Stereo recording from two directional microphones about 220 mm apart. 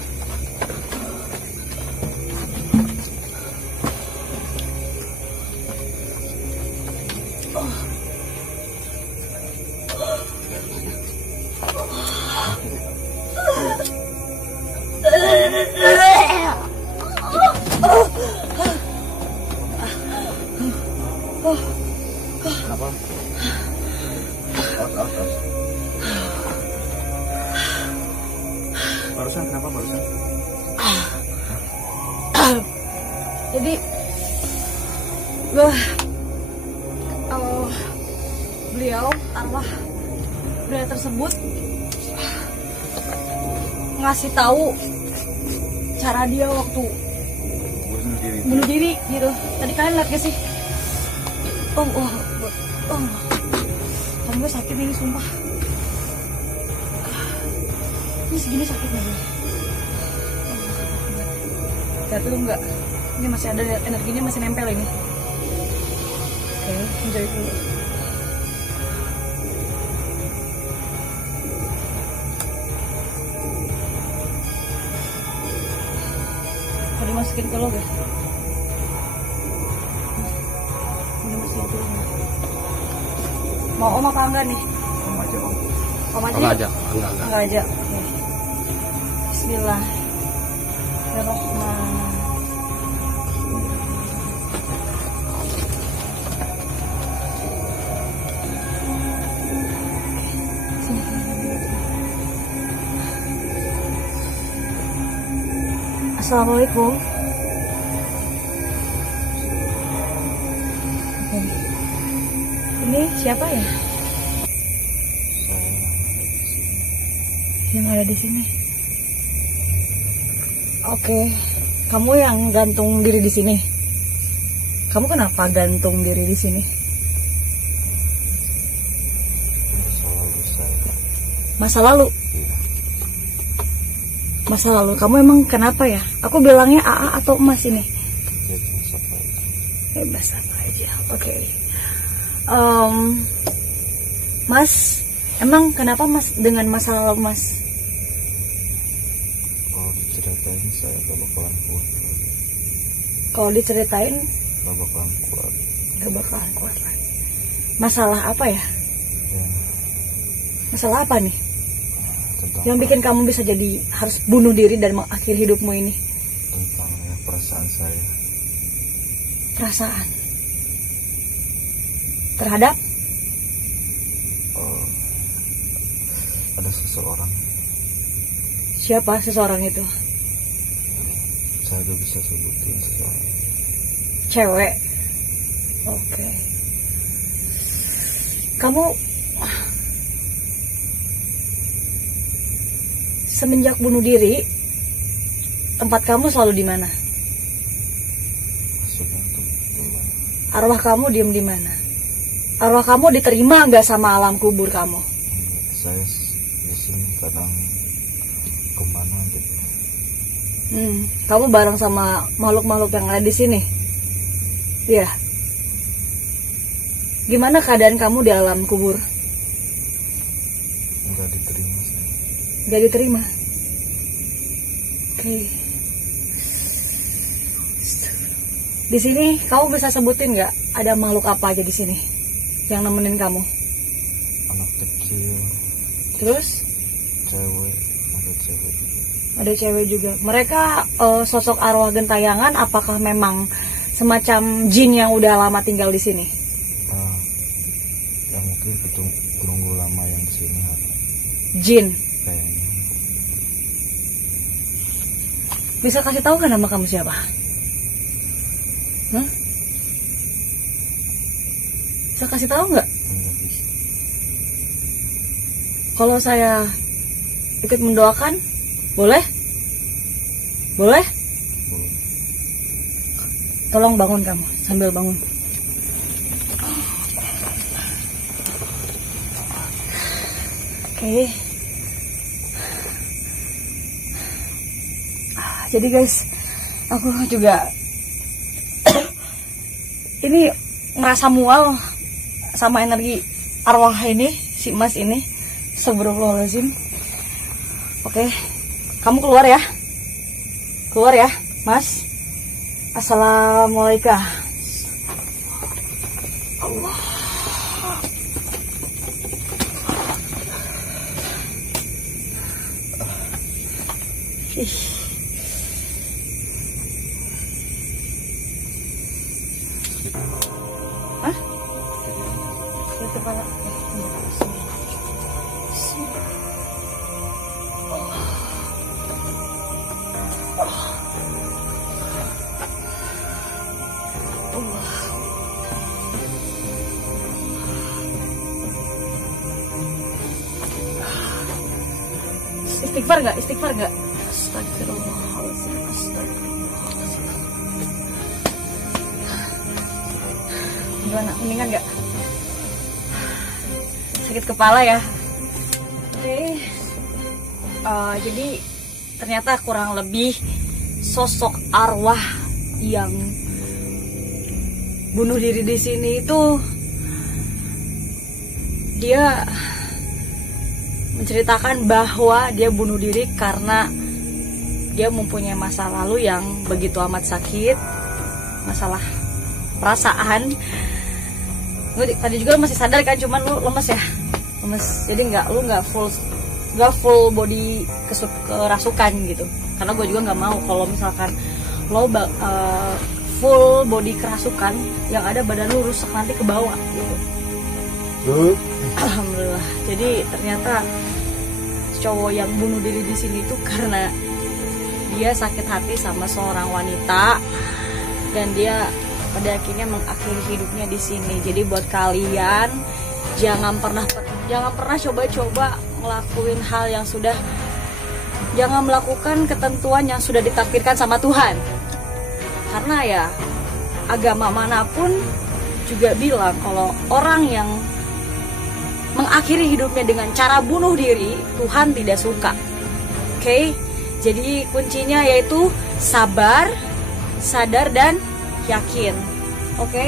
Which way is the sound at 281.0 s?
Centre (ahead or behind).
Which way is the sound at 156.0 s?
10° right (ahead or behind).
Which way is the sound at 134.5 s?
25° right (ahead or behind).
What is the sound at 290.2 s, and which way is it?
A woman's voice, 10° right (ahead or behind).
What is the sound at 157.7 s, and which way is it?
A woman's voice, 10° right (ahead or behind).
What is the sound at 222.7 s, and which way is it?
Speech, 10° right (ahead or behind).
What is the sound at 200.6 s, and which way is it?
A woman's voice, 10° right (ahead or behind).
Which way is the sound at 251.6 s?
5° right (ahead or behind).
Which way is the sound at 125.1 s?
10° right (ahead or behind).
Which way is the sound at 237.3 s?
15° left (ahead or behind).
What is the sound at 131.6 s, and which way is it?
Speech, 25° right (ahead or behind).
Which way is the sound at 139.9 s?
10° right (ahead or behind).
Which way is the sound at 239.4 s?
10° right (ahead or behind).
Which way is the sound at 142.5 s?
10° right (ahead or behind).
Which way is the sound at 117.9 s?
10° right (ahead or behind).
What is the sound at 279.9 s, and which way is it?
Hiss, 15° right (ahead or behind).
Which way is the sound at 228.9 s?
10° right (ahead or behind).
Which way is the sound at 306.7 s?
5° left (ahead or behind).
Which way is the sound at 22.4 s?
Centre (ahead or behind).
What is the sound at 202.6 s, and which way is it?
A woman's voice, 10° right (ahead or behind).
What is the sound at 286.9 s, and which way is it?
A woman's voice, 10° right (ahead or behind).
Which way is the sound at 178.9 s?
5° right (ahead or behind).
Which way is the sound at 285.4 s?
10° right (ahead or behind).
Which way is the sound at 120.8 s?
15° right (ahead or behind).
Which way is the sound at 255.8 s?
10° right (ahead or behind).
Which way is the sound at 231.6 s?
10° right (ahead or behind).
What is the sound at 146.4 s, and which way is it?
A woman's voice, 15° right (ahead or behind).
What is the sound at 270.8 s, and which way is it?
Speech, 5° right (ahead or behind).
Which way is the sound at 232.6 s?
Centre (ahead or behind).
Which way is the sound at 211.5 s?
10° right (ahead or behind).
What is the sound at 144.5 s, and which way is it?
A woman's voice, 10° right (ahead or behind).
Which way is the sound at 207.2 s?
15° left (ahead or behind).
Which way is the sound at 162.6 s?
10° right (ahead or behind).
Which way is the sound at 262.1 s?
10° right (ahead or behind).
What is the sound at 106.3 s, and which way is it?
Speech, 10° right (ahead or behind).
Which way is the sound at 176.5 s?
15° left (ahead or behind).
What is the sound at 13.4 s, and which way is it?
Music, centre (ahead or behind).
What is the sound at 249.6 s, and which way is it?
Speech, 15° left (ahead or behind).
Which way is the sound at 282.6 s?
10° right (ahead or behind).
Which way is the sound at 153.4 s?
10° right (ahead or behind).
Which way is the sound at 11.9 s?
Centre (ahead or behind).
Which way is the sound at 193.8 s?
Centre (ahead or behind).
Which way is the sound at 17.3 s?
Centre (ahead or behind).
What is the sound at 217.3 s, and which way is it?
Speech, 10° right (ahead or behind).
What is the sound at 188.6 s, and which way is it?
Speech, 10° right (ahead or behind).